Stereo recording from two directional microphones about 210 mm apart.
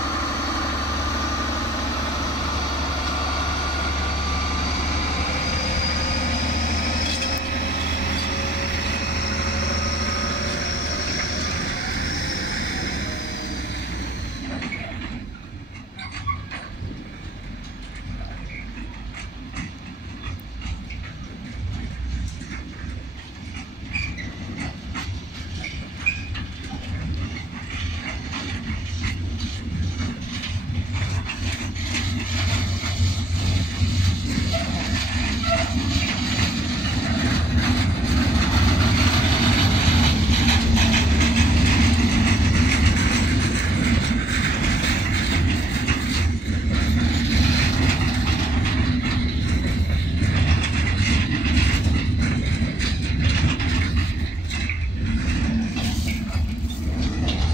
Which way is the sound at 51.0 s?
50° left (ahead or behind).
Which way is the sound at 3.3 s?
25° left (ahead or behind).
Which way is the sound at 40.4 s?
35° left (ahead or behind).